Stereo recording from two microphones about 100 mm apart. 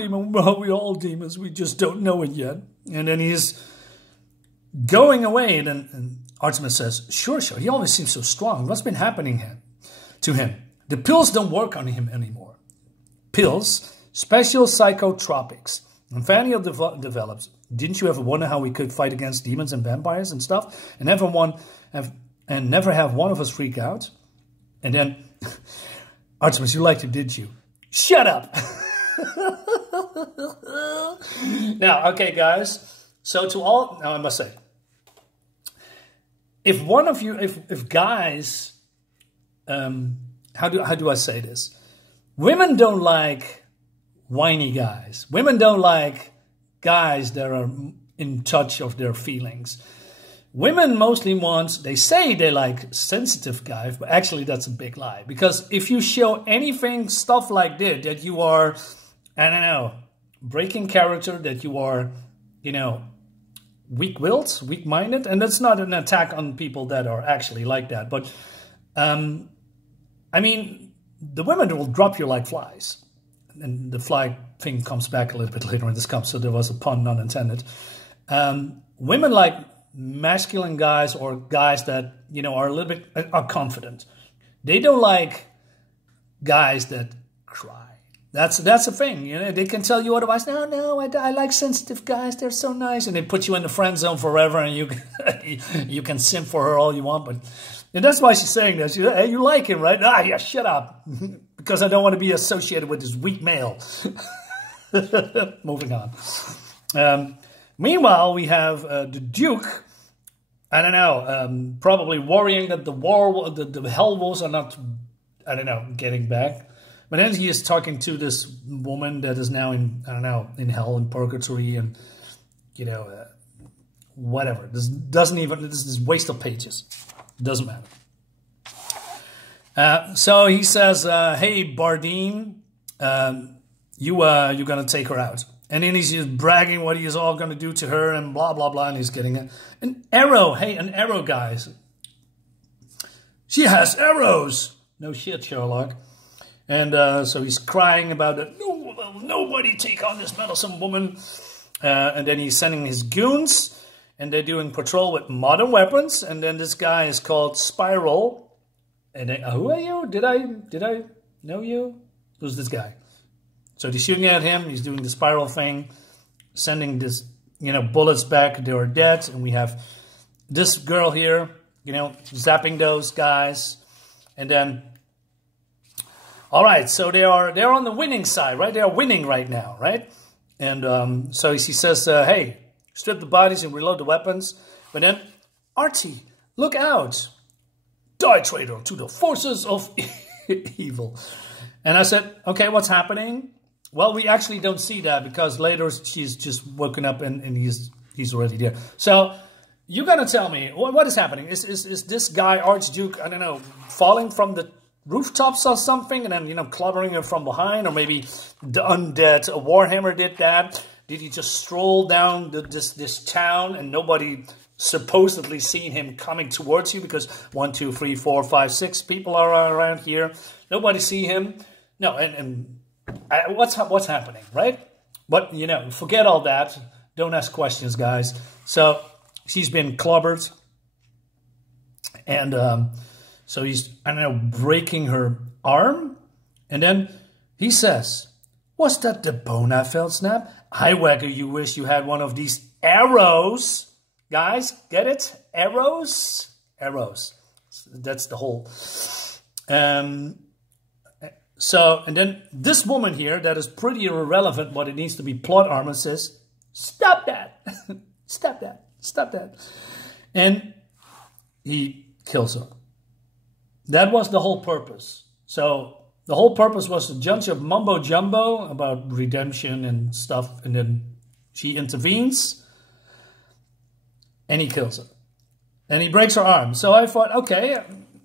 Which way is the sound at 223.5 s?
25° left (ahead or behind).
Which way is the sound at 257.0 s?
30° left (ahead or behind).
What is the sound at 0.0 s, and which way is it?
A man's voice, 25° left (ahead or behind).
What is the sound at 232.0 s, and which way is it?
Speech, 30° left (ahead or behind).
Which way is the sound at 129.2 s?
30° left (ahead or behind).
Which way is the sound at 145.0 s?
25° left (ahead or behind).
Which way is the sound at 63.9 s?
35° left (ahead or behind).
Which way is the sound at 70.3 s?
35° left (ahead or behind).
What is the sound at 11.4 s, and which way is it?
A man's voice, 20° left (ahead or behind).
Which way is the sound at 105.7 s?
25° left (ahead or behind).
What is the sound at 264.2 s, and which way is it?
A man's voice, 20° left (ahead or behind).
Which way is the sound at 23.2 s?
30° left (ahead or behind).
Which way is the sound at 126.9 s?
25° left (ahead or behind).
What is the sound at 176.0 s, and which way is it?
Speech, 35° left (ahead or behind).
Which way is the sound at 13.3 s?
30° left (ahead or behind).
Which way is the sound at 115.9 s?
25° left (ahead or behind).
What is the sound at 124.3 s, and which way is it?
Speech, 30° left (ahead or behind).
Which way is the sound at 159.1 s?
20° left (ahead or behind).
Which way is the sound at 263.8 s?
40° left (ahead or behind).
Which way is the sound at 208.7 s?
35° left (ahead or behind).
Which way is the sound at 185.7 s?
35° left (ahead or behind).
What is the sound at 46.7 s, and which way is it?
Speech, 30° left (ahead or behind).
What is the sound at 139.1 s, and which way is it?
A man's voice, 40° left (ahead or behind).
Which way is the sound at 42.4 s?
20° left (ahead or behind).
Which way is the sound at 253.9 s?
25° left (ahead or behind).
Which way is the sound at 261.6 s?
40° left (ahead or behind).